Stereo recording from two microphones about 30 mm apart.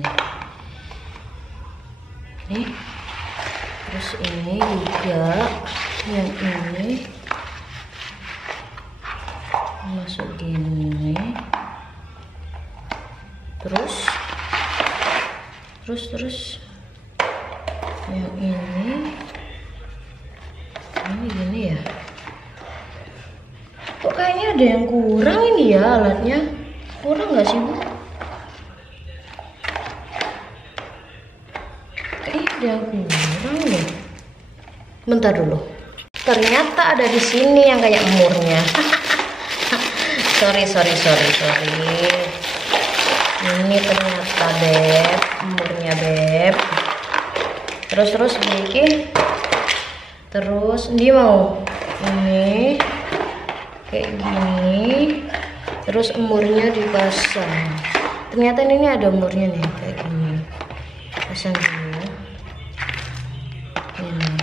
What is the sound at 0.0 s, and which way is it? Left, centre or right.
Music, centre.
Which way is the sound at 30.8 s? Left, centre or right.
Centre.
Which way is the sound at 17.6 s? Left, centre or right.
Centre.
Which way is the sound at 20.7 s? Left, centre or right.
Centre.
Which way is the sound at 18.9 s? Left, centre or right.
Centre.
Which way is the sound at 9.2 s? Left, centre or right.
Centre.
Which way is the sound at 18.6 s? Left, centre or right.
Centre.